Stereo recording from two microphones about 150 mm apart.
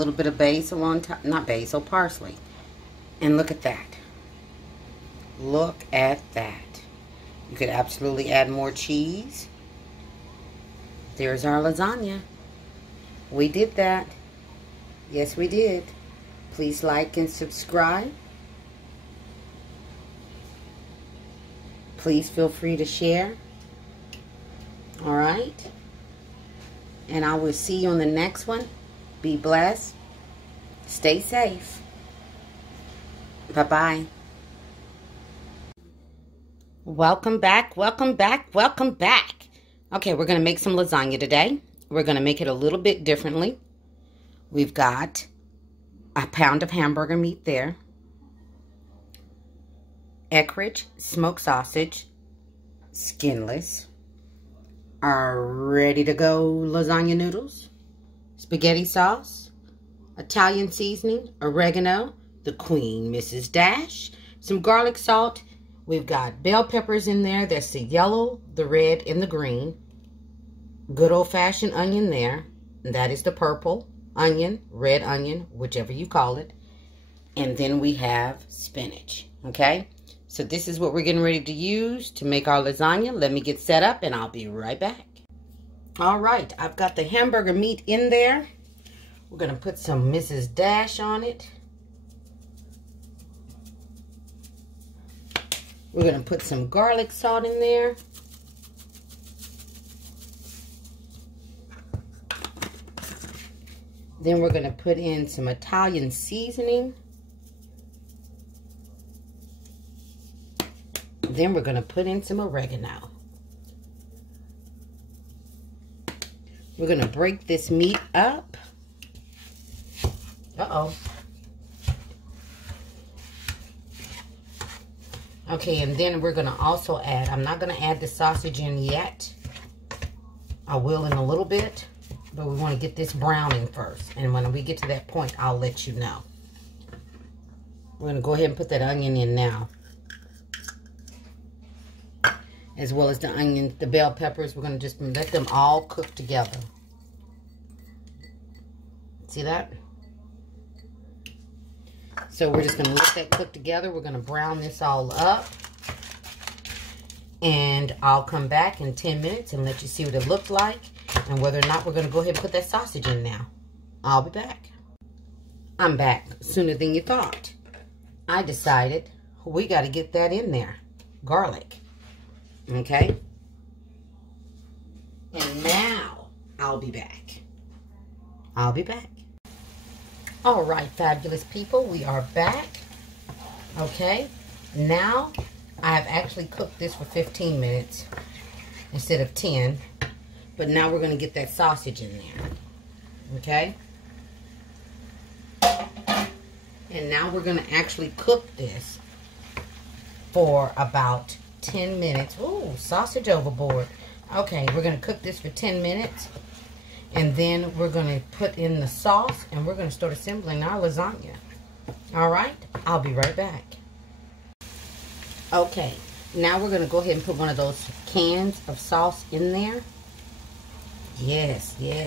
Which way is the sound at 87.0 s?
50° left (ahead or behind).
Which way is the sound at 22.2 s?
10° right (ahead or behind).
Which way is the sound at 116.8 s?
65° left (ahead or behind).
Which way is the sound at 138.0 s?
40° left (ahead or behind).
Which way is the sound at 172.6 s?
65° left (ahead or behind).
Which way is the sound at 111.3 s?
55° left (ahead or behind).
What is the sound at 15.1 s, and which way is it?
Speech, 25° left (ahead or behind).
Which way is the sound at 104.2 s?
85° left.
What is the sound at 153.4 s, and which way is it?
Speech, 50° left (ahead or behind).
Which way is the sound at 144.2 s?
25° left (ahead or behind).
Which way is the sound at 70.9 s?
10° left (ahead or behind).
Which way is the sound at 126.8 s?
20° left (ahead or behind).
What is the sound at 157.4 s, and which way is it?
Speech, 20° left (ahead or behind).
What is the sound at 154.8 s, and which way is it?
Speech, 20° left (ahead or behind).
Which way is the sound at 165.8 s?
25° left (ahead or behind).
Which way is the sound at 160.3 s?
20° left (ahead or behind).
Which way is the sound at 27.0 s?
5° right (ahead or behind).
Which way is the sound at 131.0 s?
20° left (ahead or behind).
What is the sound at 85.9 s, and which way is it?
Speech, 30° left (ahead or behind).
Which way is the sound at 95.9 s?
75° left (ahead or behind).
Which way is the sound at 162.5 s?
20° left (ahead or behind).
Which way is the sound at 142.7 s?
70° left (ahead or behind).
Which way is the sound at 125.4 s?
20° left (ahead or behind).